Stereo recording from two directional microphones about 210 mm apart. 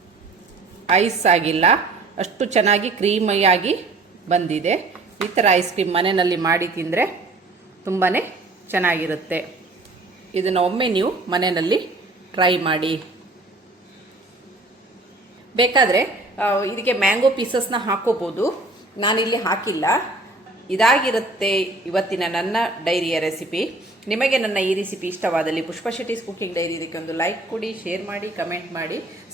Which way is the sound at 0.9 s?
30° right (ahead or behind).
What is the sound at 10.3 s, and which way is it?
A woman's voice, 30° right (ahead or behind).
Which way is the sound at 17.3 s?
25° right (ahead or behind).